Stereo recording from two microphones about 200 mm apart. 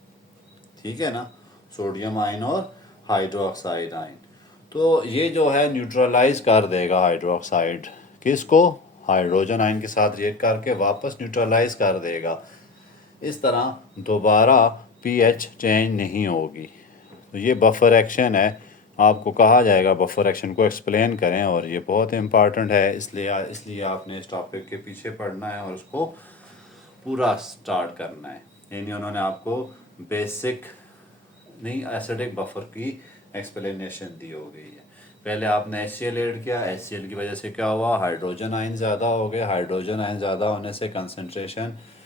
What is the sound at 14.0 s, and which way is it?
Speech, 40° left (ahead or behind).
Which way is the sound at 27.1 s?
5° right (ahead or behind).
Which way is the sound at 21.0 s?
45° left (ahead or behind).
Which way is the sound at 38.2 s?
30° left (ahead or behind).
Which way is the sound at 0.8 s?
20° left (ahead or behind).